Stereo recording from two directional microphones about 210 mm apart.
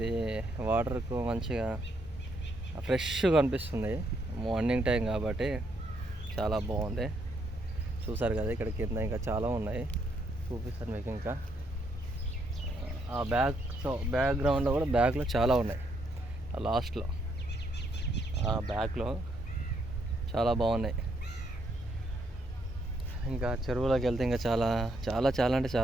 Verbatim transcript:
వాటర్కు మంచిగా ఫ్రెష్గా అనిపిస్తుంది. మార్నింగ్ టైం కాబట్టి చాలా బాగుంది. చూసారు కదా ఇక్కడ కింద ఇంకా చాలా ఉన్నాయి, చూపిస్తాను మీకు. ఇంకా ఆ బ్యాక్ బ్యాక్గ్రౌండ్లో కూడా బ్యాక్లో చాలా ఉన్నాయి. లాస్ట్లో ఆ బ్యాక్లో చాలా బాగున్నాయి. ఇంకా చెరువులోకి వెళ్తే ఇంకా చాలా చాలా చాలా అంటే చాలా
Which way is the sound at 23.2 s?
5° right (ahead or behind).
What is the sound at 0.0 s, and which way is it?
Speech, 5° right (ahead or behind).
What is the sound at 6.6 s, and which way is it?
Speech, 15° right (ahead or behind).